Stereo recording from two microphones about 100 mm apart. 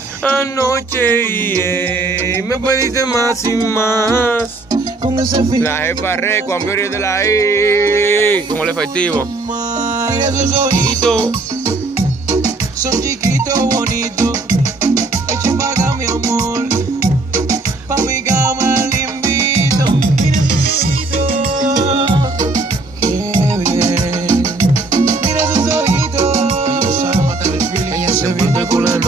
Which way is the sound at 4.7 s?
50° right (ahead or behind).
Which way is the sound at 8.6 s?
10° left (ahead or behind).